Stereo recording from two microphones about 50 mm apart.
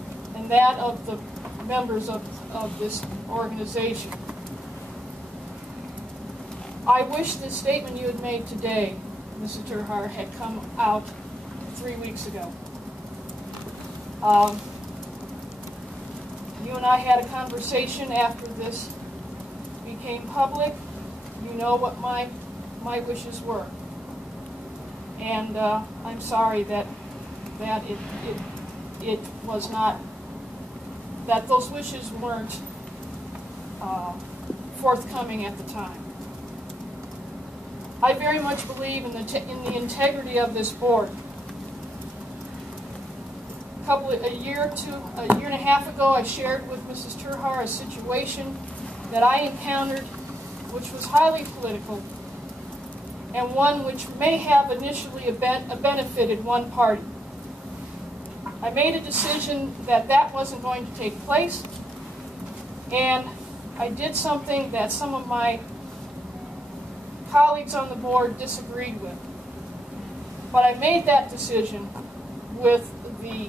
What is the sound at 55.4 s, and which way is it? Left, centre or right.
A woman's voice, right.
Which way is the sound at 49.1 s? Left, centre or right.
Right.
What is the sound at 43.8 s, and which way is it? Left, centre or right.
A woman's voice, right.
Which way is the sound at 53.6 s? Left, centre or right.
Right.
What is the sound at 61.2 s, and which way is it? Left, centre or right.
A woman's voice, right.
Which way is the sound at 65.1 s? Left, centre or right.
Centre.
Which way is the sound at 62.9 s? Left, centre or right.
Right.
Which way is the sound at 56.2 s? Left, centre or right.
Centre.